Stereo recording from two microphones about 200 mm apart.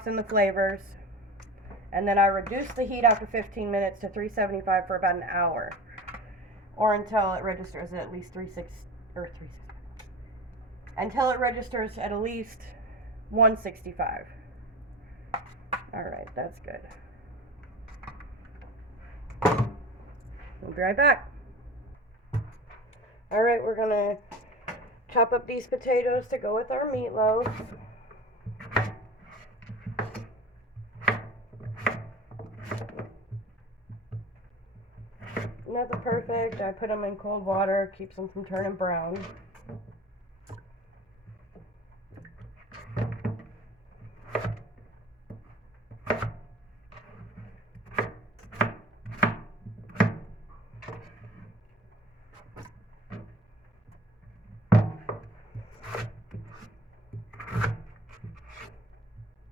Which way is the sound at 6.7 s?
20° right (ahead or behind).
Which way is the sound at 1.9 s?
40° right (ahead or behind).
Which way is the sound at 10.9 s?
20° right (ahead or behind).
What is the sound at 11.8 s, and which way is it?
A woman's voice, 30° right (ahead or behind).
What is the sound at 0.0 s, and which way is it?
A woman's voice, 50° right (ahead or behind).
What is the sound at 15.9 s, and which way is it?
A woman's voice, 50° right (ahead or behind).